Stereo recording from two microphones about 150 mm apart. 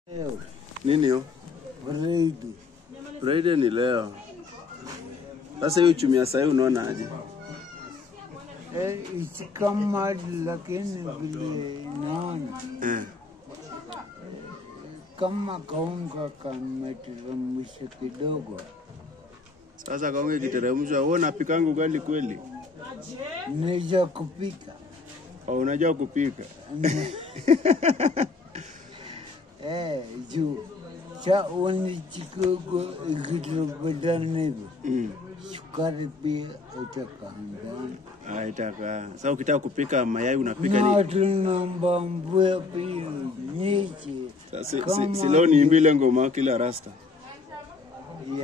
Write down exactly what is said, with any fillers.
Nini yo? Friday. Friday ni leo. Sasa hiyo chumia sasa unaona aje? Eh, kama lakini vile naona. Eh. Kama kaunga kameteremsha kidogo. Sasa kaunga kiteremsha, wewe unapika ugali kweli? Unajua kupika. Au unajua kupika? Eh, juu. Cha unichikogo ikitobadane. Mm. Sukari pia itakanda. Ah, itaka. Sasa ukitaka kupika mayai unapika nini? Na tunamba mbuya pia nyeche. Sasa si, si, siloni imbile ngoma kila rasta.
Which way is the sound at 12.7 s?
60° right (ahead or behind).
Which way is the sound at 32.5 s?
35° right (ahead or behind).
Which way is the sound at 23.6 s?
35° right (ahead or behind).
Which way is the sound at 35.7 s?
30° right (ahead or behind).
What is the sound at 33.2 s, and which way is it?
Speech, 45° right (ahead or behind).